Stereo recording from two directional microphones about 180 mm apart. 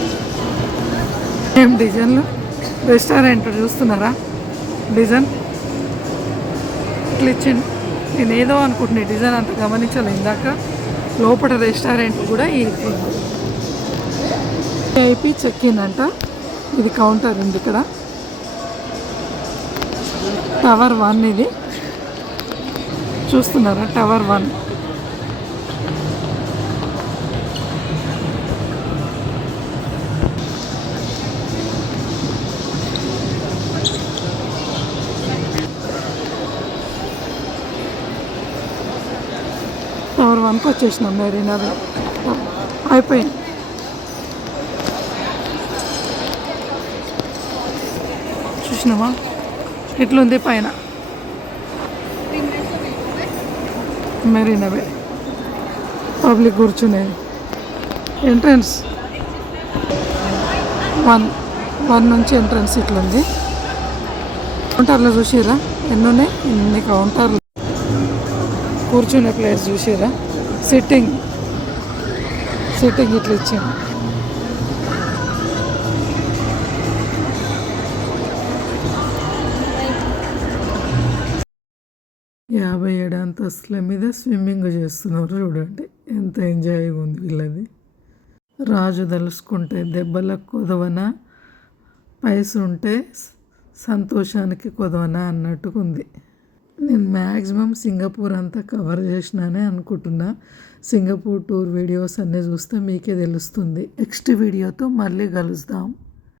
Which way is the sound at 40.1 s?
35° right (ahead or behind).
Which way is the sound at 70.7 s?
5° right (ahead or behind).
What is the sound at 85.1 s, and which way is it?
A woman's voice, 15° left (ahead or behind).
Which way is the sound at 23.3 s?
Centre (ahead or behind).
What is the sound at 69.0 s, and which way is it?
Speech, 5° right (ahead or behind).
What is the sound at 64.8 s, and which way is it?
Speech, 20° right (ahead or behind).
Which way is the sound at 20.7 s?
25° right (ahead or behind).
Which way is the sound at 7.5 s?
Centre (ahead or behind).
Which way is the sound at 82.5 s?
15° left (ahead or behind).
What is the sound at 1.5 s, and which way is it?
Speech, 5° right (ahead or behind).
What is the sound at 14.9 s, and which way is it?
A woman's voice, 25° right (ahead or behind).